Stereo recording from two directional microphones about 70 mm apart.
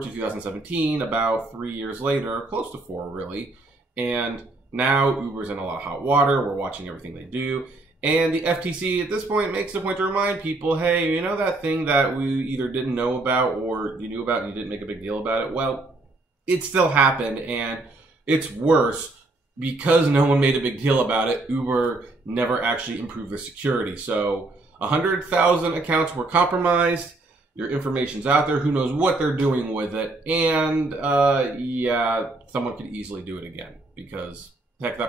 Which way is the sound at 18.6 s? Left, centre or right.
Right.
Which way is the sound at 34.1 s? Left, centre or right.
Right.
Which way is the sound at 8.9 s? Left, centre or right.
Centre.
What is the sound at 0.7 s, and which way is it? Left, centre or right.
Speech, right.